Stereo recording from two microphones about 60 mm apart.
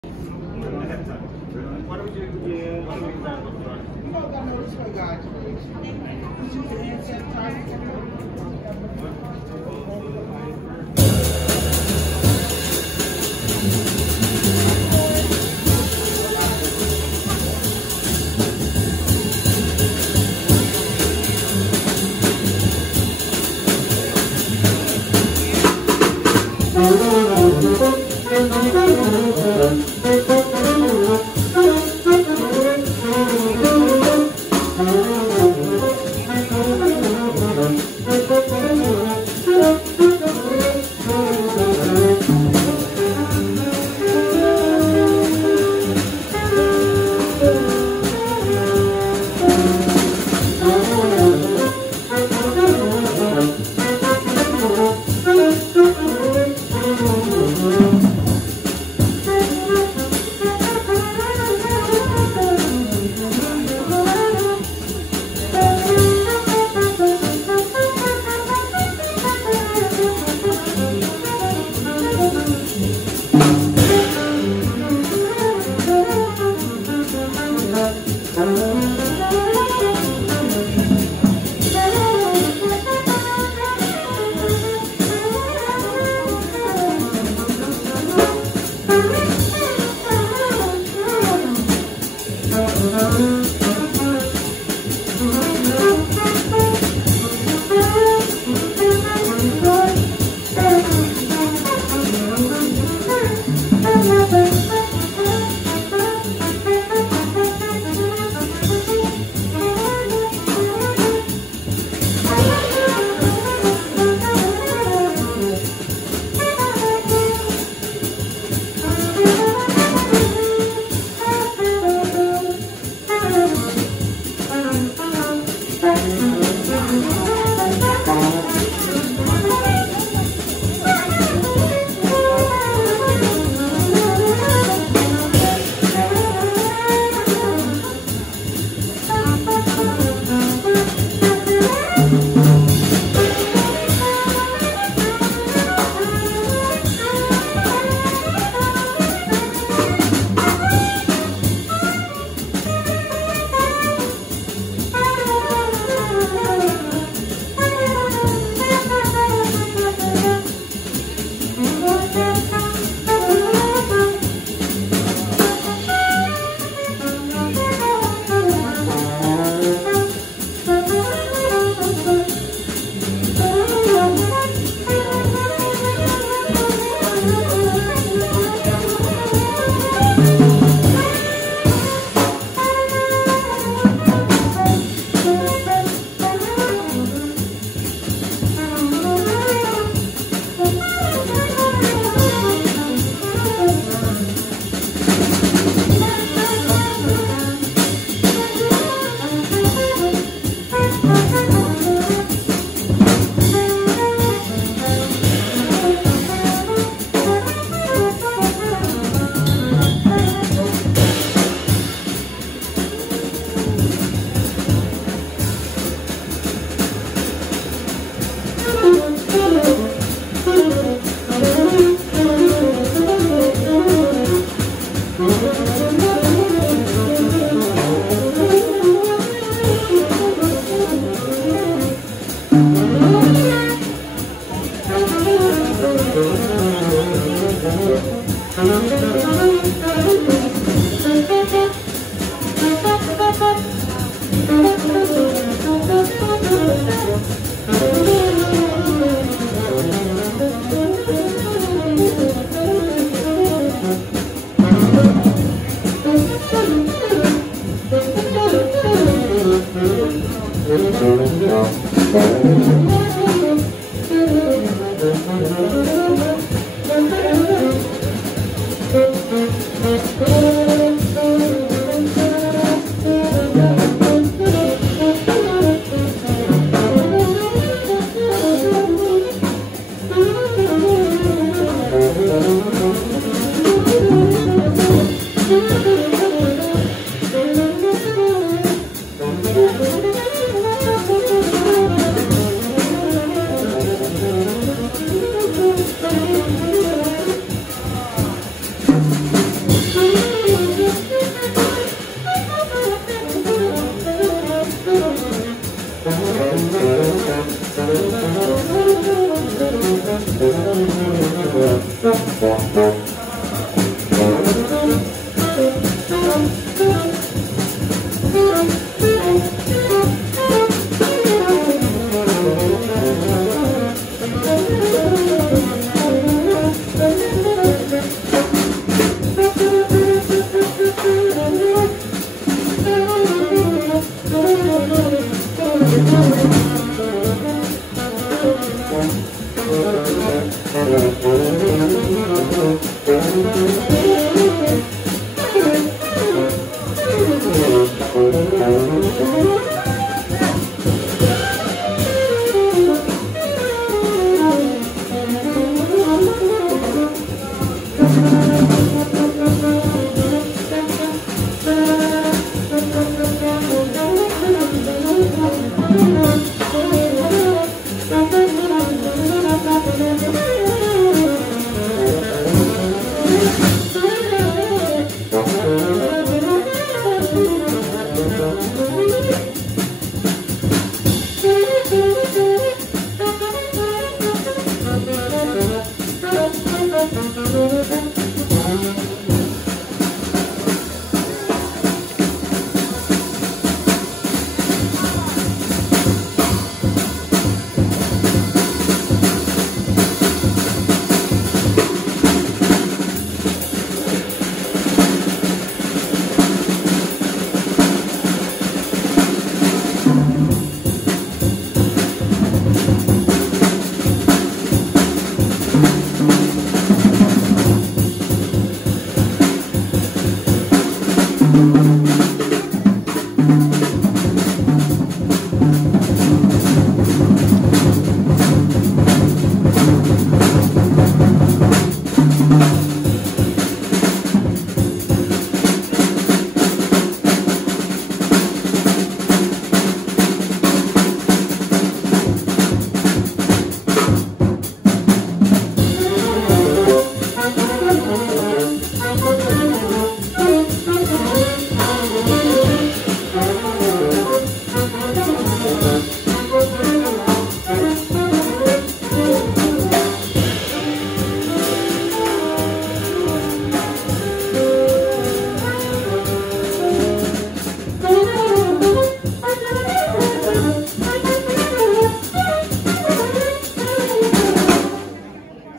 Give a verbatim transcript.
Why don't you do one of these down the front? You don't got no respect, guys. Put your hands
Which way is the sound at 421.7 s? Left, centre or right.
Centre.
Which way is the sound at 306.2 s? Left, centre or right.
Centre.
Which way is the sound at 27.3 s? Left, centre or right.
Centre.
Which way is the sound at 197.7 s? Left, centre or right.
Centre.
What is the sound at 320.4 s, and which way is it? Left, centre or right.
Music, centre.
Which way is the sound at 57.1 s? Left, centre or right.
Centre.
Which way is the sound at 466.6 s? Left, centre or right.
Centre.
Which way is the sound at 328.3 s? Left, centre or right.
Centre.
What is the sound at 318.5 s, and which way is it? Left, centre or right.
Music, centre.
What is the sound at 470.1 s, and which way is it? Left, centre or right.
Music, centre.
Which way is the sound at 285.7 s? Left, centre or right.
Centre.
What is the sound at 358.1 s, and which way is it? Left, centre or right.
Music, centre.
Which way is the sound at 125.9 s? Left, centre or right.
Centre.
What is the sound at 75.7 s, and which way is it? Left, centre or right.
Music, centre.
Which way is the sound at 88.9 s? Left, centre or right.
Centre.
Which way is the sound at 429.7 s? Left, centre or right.
Centre.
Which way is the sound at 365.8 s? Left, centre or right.
Centre.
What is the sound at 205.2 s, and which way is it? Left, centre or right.
Music, centre.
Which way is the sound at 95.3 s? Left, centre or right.
Centre.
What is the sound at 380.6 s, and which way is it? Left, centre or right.
Brass instrument, centre.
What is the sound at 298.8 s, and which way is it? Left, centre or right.
Music, centre.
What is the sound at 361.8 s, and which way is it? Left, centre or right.
Music, centre.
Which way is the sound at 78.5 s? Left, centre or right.
Centre.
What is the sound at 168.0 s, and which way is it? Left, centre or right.
Music, centre.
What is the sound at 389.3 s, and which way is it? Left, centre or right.
Music, centre.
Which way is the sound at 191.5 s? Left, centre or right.
Centre.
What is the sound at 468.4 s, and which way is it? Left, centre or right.
Music, centre.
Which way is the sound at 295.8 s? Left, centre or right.
Centre.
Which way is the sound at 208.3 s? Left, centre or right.
Centre.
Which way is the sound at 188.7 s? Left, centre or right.
Centre.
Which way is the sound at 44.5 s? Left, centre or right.
Centre.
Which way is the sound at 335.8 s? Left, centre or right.
Centre.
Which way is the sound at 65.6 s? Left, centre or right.
Centre.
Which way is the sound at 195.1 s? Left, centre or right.
Centre.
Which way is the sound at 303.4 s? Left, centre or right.
Centre.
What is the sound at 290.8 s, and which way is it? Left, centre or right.
Music, centre.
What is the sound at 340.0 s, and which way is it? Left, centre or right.
Music, centre.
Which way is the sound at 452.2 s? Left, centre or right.
Centre.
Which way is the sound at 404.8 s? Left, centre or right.
Centre.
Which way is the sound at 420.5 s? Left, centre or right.
Centre.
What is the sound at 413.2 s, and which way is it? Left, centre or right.
Drum, centre.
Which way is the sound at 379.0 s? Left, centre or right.
Centre.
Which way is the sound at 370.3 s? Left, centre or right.
Centre.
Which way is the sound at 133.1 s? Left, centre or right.
Centre.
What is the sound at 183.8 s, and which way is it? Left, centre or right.
Music, centre.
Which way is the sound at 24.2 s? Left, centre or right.
Centre.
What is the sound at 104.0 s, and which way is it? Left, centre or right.
Music, left.